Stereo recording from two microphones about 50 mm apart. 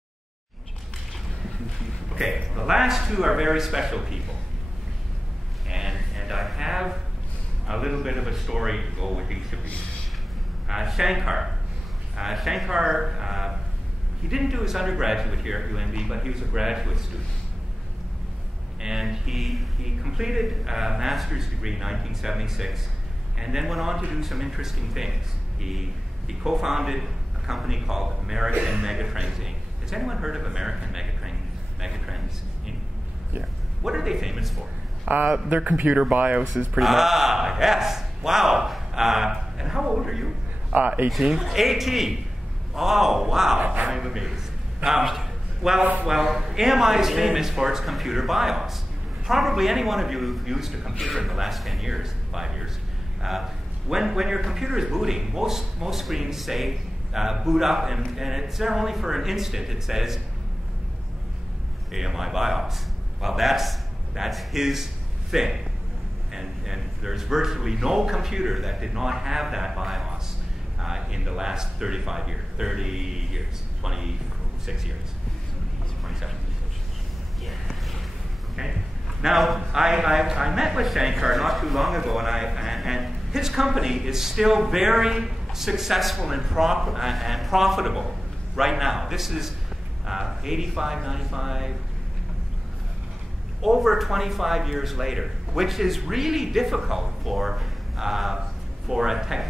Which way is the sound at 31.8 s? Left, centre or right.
Centre.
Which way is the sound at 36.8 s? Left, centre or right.
Centre.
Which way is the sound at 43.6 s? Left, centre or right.
Right.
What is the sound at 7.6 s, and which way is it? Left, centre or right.
A man's voice, centre.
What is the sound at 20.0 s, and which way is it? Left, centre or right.
A man's voice, centre.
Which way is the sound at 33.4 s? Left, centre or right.
Centre.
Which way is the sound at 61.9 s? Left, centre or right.
Centre.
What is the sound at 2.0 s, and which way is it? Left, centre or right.
A man's voice, centre.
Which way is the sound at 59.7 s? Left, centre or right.
Centre.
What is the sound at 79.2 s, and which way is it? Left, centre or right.
Speech, centre.